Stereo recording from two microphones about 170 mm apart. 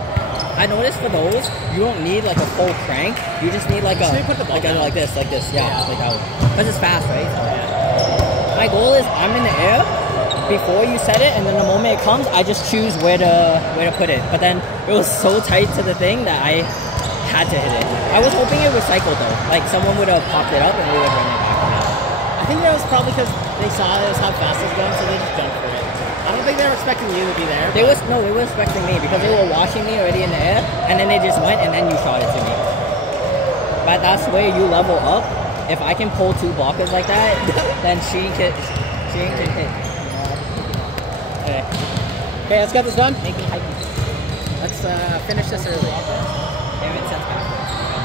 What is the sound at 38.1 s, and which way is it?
Speech, 55° left (ahead or behind).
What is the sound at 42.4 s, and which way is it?
Speech, 35° right (ahead or behind).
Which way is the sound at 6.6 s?
55° left (ahead or behind).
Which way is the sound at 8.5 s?
55° left (ahead or behind).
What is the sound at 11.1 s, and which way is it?
Speech, 45° left (ahead or behind).